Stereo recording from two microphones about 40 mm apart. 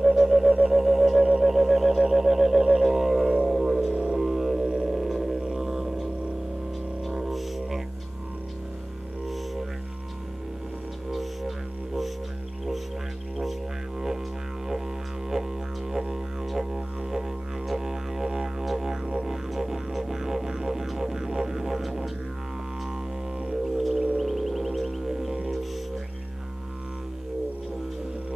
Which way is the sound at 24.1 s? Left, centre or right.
Centre.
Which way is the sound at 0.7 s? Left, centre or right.
Centre.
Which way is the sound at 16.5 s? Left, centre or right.
Centre.